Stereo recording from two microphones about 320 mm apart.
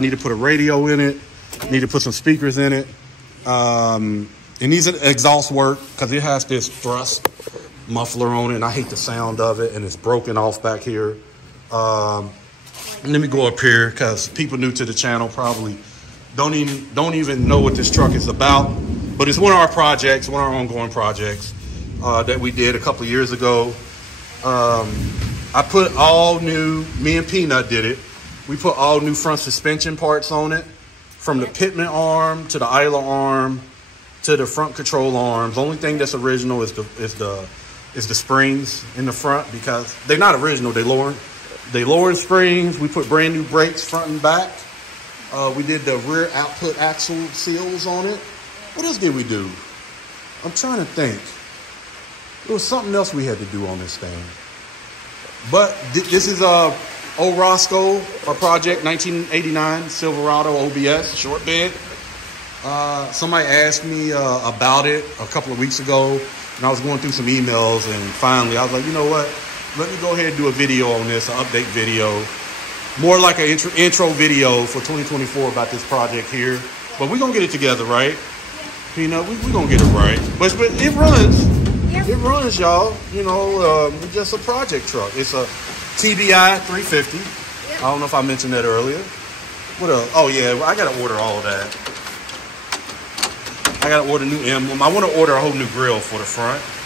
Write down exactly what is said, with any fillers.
Need to put a radio in it. Need to put some speakers in it. Um, it needs an exhaust work because it has this thrust muffler on it, and I hate the sound of it, and it's broken off back here. Um, let me go up here because people new to the channel probably don't even don't even know what this truck is about. But it's one of our projects, one of our ongoing projects uh, that we did a couple of years ago. Um, I put all new. Me and Peanut did it. We put all new front suspension parts on it, from the Pitman arm to the Isla arm to the front control arms. The only thing that's original is the is the is the springs in the front, because they're not original. They lower they lowered springs. We put brand new brakes front and back. Uh, we did the rear output axle seals on it. What else did we do? I'm trying to think. There was something else we had to do on this thing. But th this is a Old Roscoe, our project, nineteen eighty-nine Silverado O B S short bed. Uh, somebody asked me uh, about it a couple of weeks ago, and I was going through some emails, and finally I was like, you know what? Let me go ahead and do a video on this, an update video. More like an intro, intro video for twenty twenty-four about this project here. But we're going to get it together, right? You know, we're we going to get it right. But, but it runs. It runs, y'all. You know, um, it's just a project truck. It's a T B I three fifty. Yep. I don't know if I mentioned that earlier. What else? Oh, yeah, I got to order all of that. I got to order new emblem. I want to order a whole new grill for the front.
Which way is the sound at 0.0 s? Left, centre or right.
Centre.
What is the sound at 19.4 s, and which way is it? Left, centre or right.
Speech, centre.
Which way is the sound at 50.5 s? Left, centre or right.
Centre.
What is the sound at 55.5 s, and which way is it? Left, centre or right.
A man's voice, centre.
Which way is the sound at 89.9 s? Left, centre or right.
Centre.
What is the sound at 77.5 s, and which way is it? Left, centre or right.
Speech, centre.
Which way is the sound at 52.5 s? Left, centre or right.
Centre.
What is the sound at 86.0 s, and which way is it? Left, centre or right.
Speech, centre.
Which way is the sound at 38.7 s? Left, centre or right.
Centre.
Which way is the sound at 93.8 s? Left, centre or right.
Centre.